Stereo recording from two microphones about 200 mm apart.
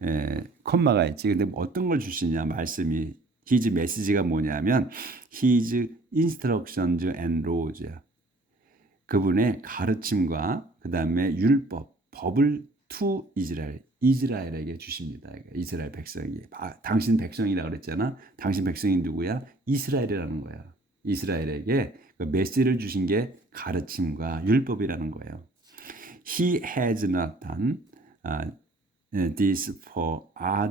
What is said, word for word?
에, 콤마가 있지. 근데 어떤 걸 주시냐 말씀이 his message가 뭐냐면 his instructions and laws야. 그분의 가르침과 그 다음에 율법, 법을 to 이스라엘, 이스라엘에게 주십니다. 이스라엘 백성이. 아, 당신 백성이라고 그랬잖아. 당신 백성이 누구야? 이스라엘이라는 거야. 이스라엘에게 그 메시지를 주신 게 가르침과 율법이라는 거예요. He has not done uh, this for other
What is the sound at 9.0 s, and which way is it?
Speech, 45° right (ahead or behind).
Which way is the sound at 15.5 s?
50° right (ahead or behind).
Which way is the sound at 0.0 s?
45° right (ahead or behind).